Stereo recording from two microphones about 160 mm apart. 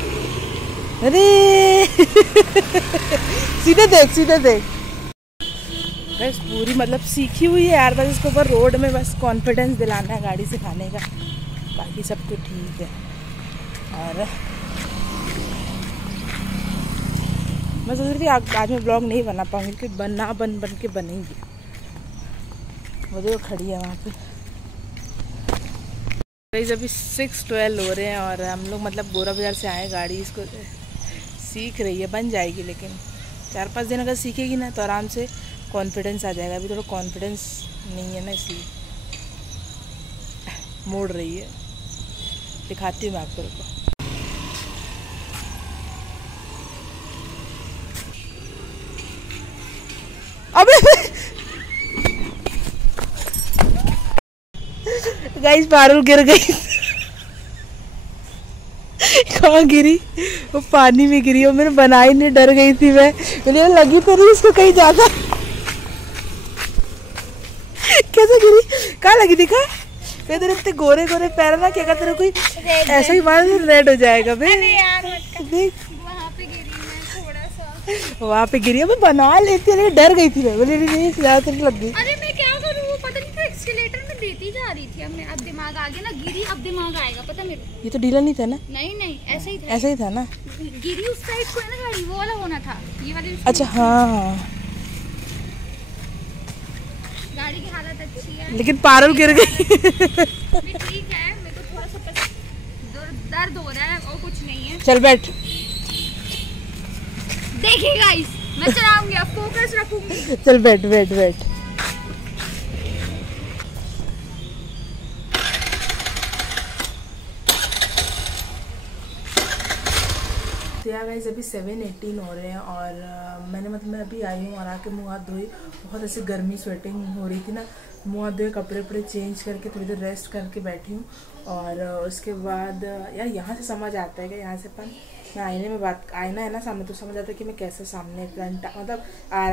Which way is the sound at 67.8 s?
10° left (ahead or behind).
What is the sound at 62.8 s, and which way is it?
Speech, centre (ahead or behind).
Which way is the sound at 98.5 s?
15° left (ahead or behind).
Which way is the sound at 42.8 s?
Centre (ahead or behind).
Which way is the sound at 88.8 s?
55° left (ahead or behind).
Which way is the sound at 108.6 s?
20° left (ahead or behind).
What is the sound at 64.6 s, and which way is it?
Speech, 25° left (ahead or behind).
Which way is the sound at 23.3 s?
10° left (ahead or behind).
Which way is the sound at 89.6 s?
30° left (ahead or behind).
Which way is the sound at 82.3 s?
40° left (ahead or behind).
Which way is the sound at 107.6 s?
45° left (ahead or behind).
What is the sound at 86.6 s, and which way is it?
Speech, 40° left (ahead or behind).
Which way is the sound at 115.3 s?
Centre (ahead or behind).